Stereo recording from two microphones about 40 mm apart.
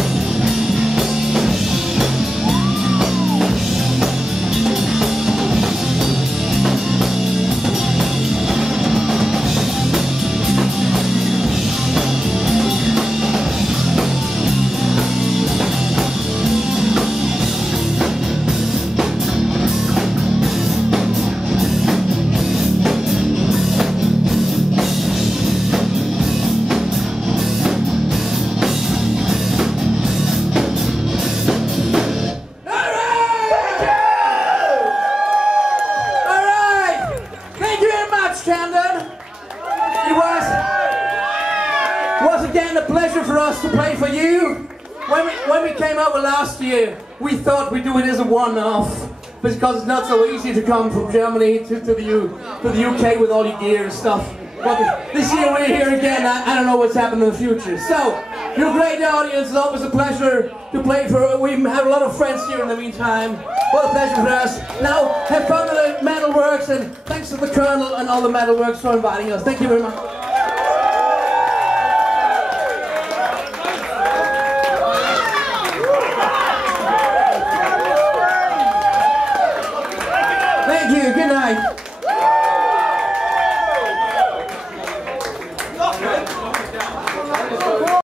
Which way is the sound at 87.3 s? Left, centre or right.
Centre.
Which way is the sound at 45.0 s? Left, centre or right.
Centre.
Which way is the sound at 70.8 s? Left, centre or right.
Centre.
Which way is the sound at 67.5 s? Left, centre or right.
Centre.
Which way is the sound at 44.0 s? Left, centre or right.
Centre.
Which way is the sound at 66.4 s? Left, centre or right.
Centre.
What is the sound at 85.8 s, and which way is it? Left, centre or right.
Clapping, centre.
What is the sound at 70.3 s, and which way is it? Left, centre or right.
Run, centre.